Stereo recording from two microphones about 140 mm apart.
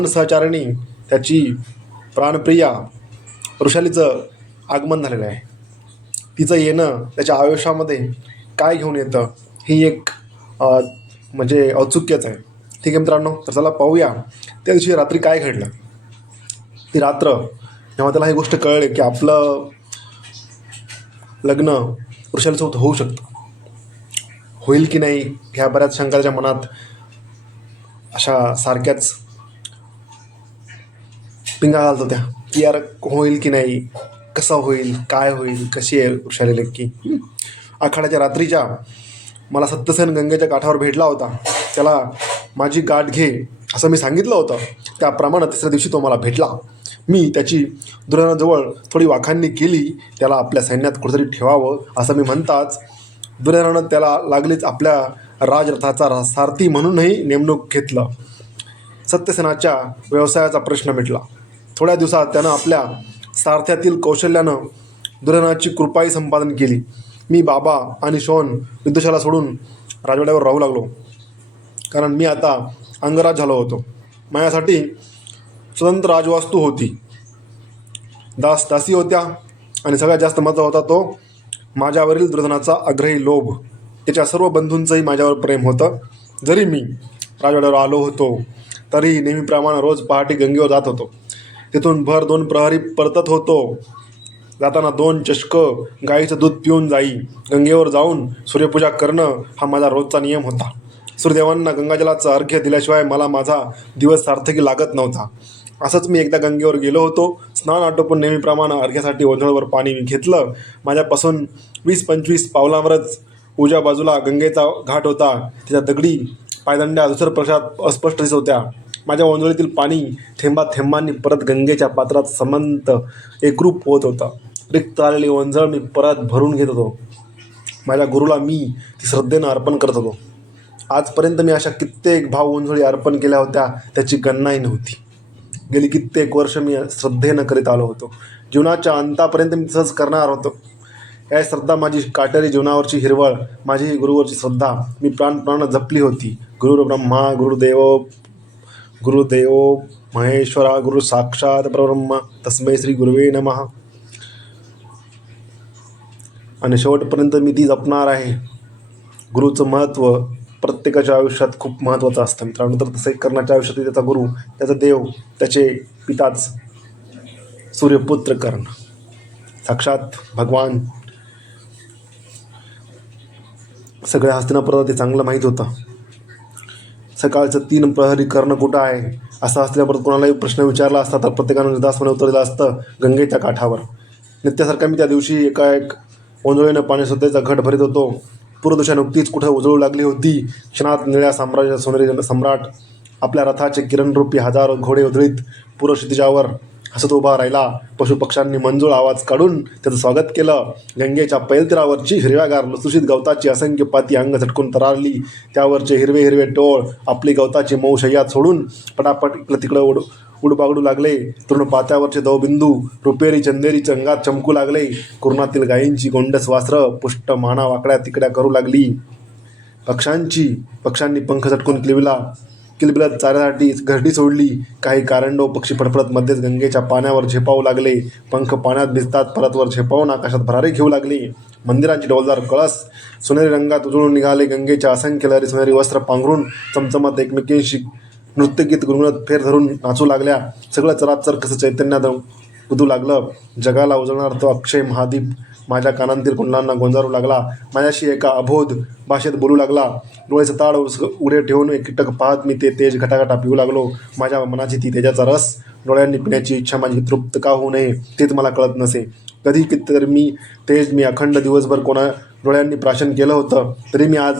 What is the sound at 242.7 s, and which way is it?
Speech, 25° right (ahead or behind).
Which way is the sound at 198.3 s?
25° right (ahead or behind).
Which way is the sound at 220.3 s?
25° right (ahead or behind).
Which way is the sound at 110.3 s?
40° right (ahead or behind).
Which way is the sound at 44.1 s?
40° right (ahead or behind).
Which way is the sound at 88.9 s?
40° right (ahead or behind).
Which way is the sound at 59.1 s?
35° right (ahead or behind).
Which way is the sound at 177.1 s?
25° right (ahead or behind).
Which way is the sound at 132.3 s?
25° right (ahead or behind).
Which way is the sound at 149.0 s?
35° right (ahead or behind).